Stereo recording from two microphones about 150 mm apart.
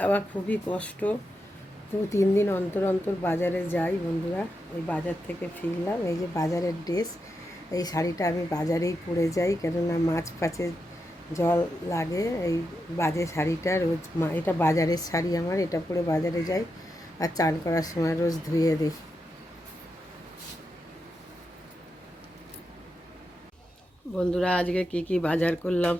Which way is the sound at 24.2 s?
5° left (ahead or behind).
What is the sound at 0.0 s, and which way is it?
Speech, 10° left (ahead or behind).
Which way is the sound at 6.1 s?
20° left (ahead or behind).